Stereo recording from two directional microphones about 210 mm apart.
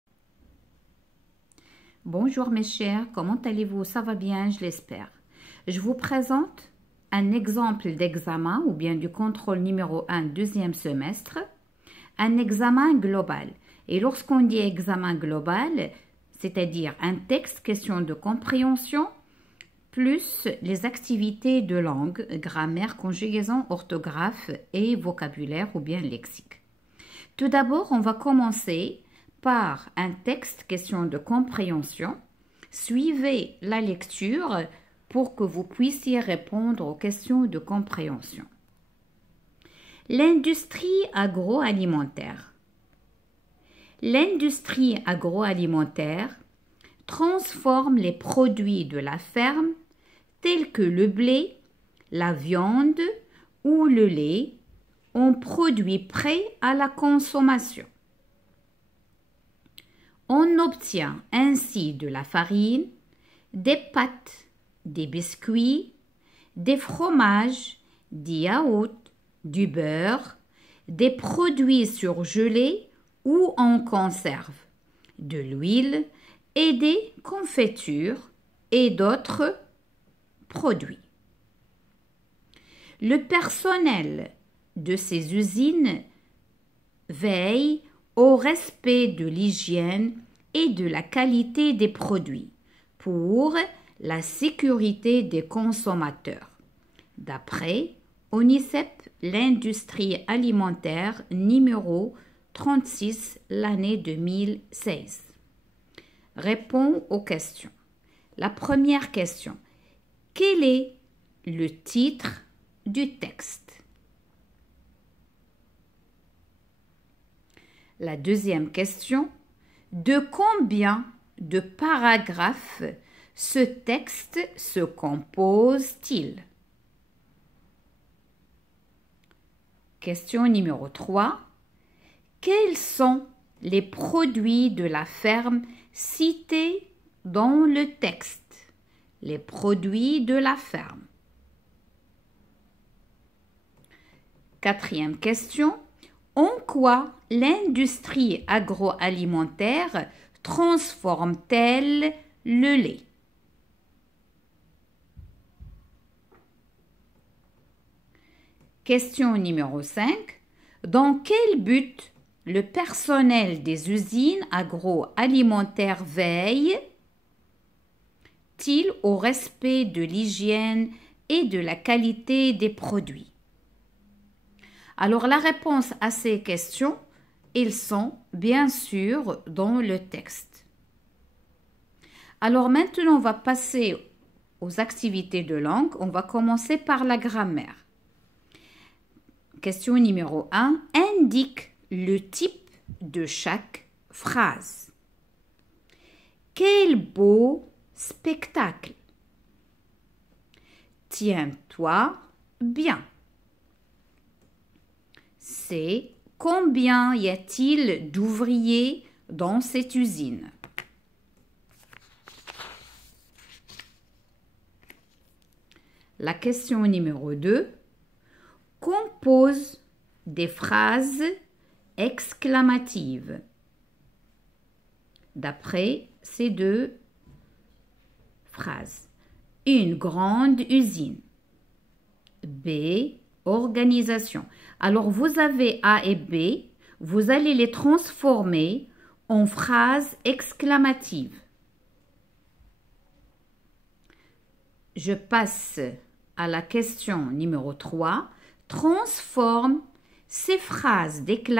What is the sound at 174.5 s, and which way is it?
A woman's voice, centre (ahead or behind).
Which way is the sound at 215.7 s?
Centre (ahead or behind).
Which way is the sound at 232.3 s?
5° right (ahead or behind).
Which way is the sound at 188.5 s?
Centre (ahead or behind).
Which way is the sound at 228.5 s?
5° right (ahead or behind).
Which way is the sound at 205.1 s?
Centre (ahead or behind).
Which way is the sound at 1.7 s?
5° right (ahead or behind).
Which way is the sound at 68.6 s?
5° right (ahead or behind).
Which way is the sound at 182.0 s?
Centre (ahead or behind).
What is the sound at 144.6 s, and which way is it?
Speech, 5° right (ahead or behind).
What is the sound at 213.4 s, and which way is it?
Scissors, 45° left (ahead or behind).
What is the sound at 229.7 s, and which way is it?
Speech, 5° right (ahead or behind).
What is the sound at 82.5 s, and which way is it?
Speech, 5° right (ahead or behind).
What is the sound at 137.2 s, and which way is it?
A woman's voice, 5° right (ahead or behind).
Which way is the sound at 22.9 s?
5° right (ahead or behind).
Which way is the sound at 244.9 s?
5° right (ahead or behind).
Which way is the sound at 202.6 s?
Centre (ahead or behind).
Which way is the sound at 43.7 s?
5° right (ahead or behind).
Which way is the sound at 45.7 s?
5° right (ahead or behind).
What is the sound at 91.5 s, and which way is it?
Speech, 5° right (ahead or behind).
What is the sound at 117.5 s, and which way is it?
A woman's voice, 5° right (ahead or behind).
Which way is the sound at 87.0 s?
5° right (ahead or behind).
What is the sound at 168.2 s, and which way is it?
A woman's voice, centre (ahead or behind).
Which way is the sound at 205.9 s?
Centre (ahead or behind).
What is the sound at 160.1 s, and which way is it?
A woman's voice, 5° right (ahead or behind).